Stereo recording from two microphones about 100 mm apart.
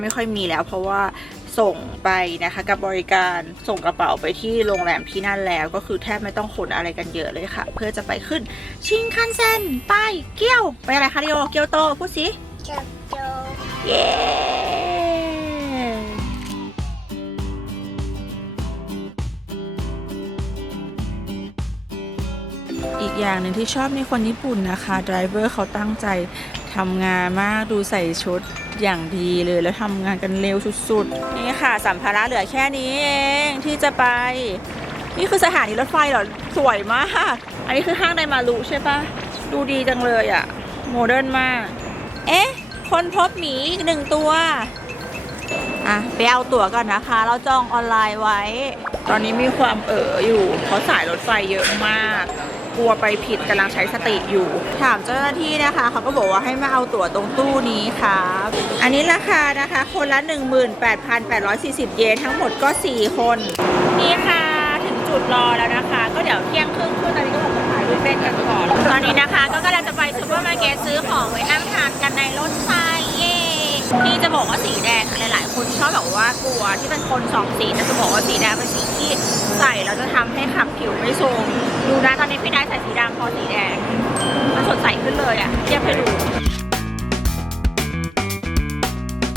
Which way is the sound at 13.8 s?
20° right (ahead or behind).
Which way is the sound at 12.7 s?
5° left (ahead or behind).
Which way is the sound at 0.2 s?
Centre (ahead or behind).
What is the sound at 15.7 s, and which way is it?
Music, 15° right (ahead or behind).